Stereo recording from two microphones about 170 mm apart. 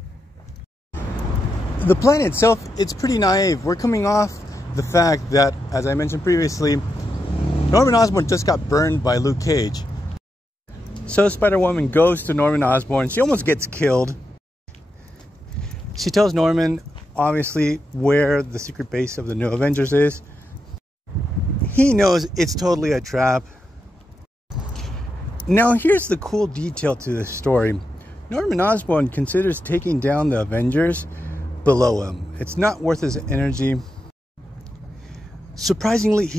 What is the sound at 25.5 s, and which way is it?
Speech, 10° left (ahead or behind).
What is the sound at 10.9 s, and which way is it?
Speech, 5° left (ahead or behind).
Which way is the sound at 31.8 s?
20° right (ahead or behind).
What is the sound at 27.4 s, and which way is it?
Speech, 10° left (ahead or behind).